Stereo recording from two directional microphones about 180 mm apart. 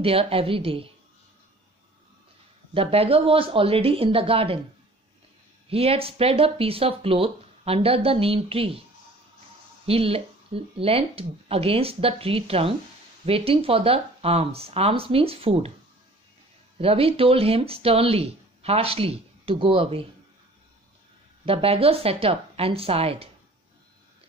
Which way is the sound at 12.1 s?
30° right (ahead or behind).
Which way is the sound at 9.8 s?
30° right (ahead or behind).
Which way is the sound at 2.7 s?
30° right (ahead or behind).